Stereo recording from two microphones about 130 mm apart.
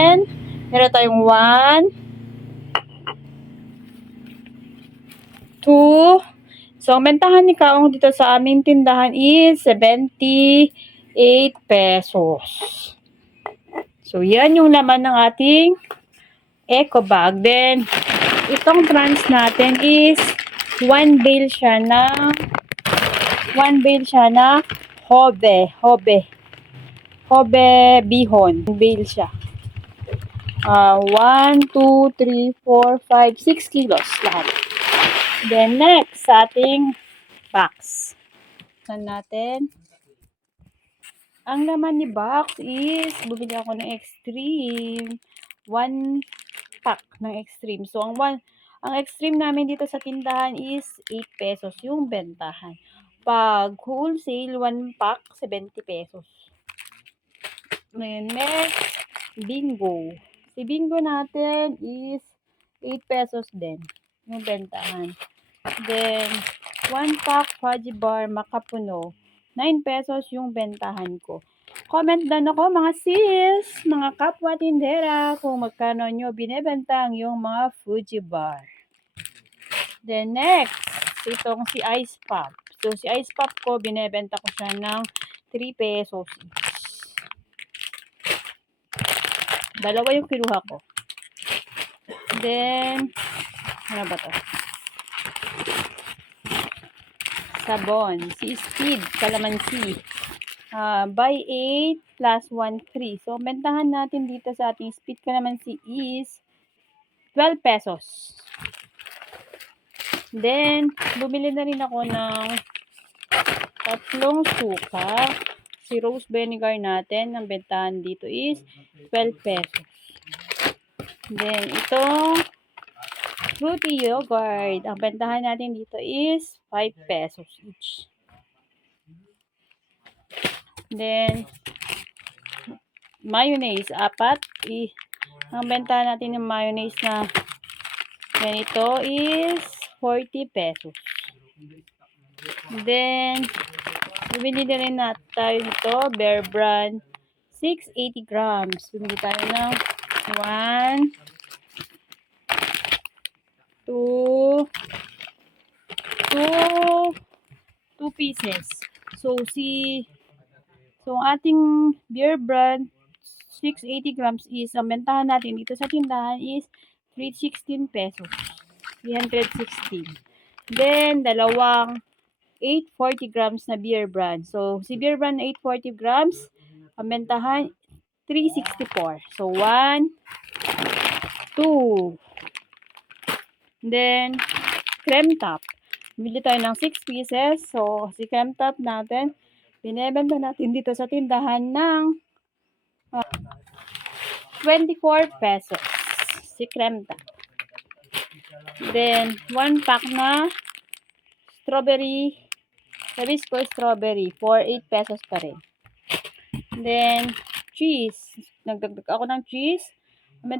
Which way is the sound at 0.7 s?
20° right (ahead or behind).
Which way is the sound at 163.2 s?
15° right (ahead or behind).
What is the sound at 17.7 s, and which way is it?
Speech, 20° right (ahead or behind).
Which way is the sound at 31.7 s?
20° right (ahead or behind).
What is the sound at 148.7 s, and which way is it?
Speech, 30° right (ahead or behind).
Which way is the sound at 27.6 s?
20° right (ahead or behind).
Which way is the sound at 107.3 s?
15° right (ahead or behind).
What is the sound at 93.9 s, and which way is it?
Speech, 15° right (ahead or behind).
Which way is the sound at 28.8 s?
20° right (ahead or behind).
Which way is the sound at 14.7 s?
5° right (ahead or behind).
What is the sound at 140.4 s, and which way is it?
Speech, 10° right (ahead or behind).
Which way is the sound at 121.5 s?
5° left (ahead or behind).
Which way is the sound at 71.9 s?
10° right (ahead or behind).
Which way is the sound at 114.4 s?
20° right (ahead or behind).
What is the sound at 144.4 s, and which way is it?
Speech, 20° right (ahead or behind).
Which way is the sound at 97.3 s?
20° right (ahead or behind).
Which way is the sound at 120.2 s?
15° left (ahead or behind).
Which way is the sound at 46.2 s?
55° right (ahead or behind).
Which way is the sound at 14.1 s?
15° right (ahead or behind).